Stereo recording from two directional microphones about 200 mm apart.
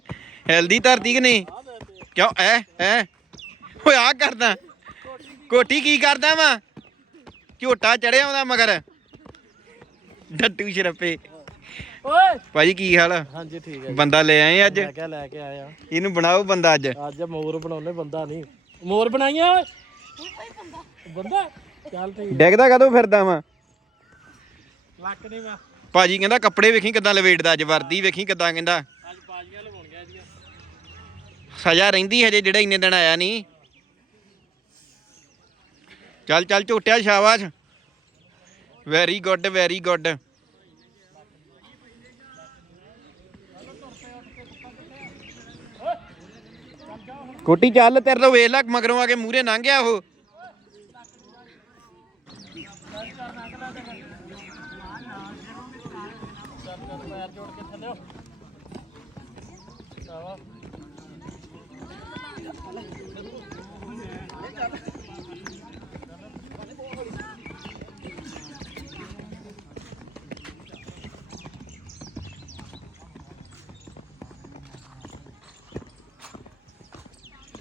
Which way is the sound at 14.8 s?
10° right (ahead or behind).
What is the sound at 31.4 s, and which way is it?
Speech, centre (ahead or behind).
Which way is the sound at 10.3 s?
5° left (ahead or behind).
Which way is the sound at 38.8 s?
Centre (ahead or behind).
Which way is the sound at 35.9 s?
Centre (ahead or behind).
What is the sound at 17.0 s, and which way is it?
Speech, 10° right (ahead or behind).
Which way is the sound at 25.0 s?
35° right (ahead or behind).